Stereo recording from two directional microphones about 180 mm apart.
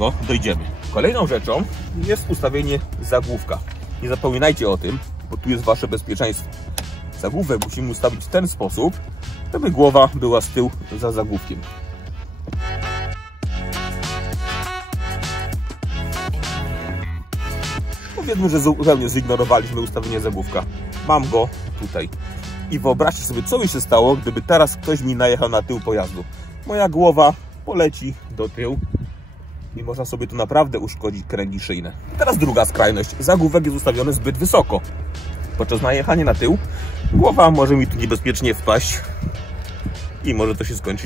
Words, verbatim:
dojdziemy. Kolejną rzeczą jest ustawienie zagłówka. Nie zapominajcie o tym, bo tu jest wasze bezpieczeństwo. Zagłówek musimy ustawić w ten sposób, żeby głowa była z tyłu za zagłówkiem. Powiedzmy, że zupełnie zignorowaliśmy ustawienie zagłówka. Mam go tutaj. I wyobraźcie sobie, co by się stało, gdyby teraz ktoś mi najechał na tył pojazdu. Moja głowa poleci do tyłu i można sobie tu naprawdę uszkodzić kręgi szyjne. Teraz druga skrajność. Zagłówek jest ustawiony zbyt wysoko. Podczas najechania na tył głowa może mi tu niebezpiecznie wpaść i może to się skończyć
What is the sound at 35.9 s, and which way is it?
Speech, 15° left (ahead or behind).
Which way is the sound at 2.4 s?
15° left (ahead or behind).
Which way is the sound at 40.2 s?
Centre (ahead or behind).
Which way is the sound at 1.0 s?
15° left (ahead or behind).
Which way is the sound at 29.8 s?
20° left (ahead or behind).